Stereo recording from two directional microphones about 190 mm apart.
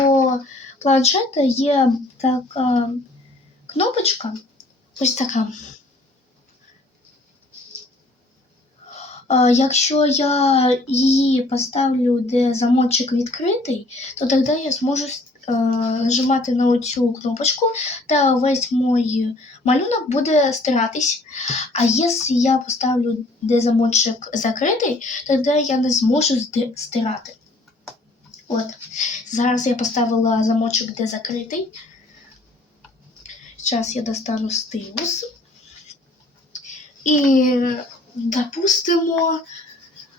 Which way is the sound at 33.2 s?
35° left (ahead or behind).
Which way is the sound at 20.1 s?
35° left (ahead or behind).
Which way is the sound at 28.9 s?
40° left (ahead or behind).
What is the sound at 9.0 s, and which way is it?
Speech, 35° left (ahead or behind).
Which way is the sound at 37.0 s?
45° left (ahead or behind).